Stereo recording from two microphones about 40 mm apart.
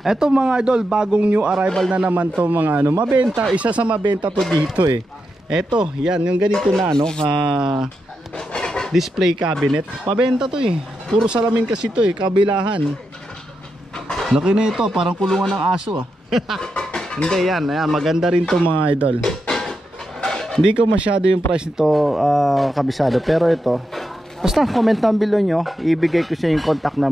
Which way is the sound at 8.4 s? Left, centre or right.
Centre.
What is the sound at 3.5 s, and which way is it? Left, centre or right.
Speech, right.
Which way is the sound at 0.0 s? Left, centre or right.
Centre.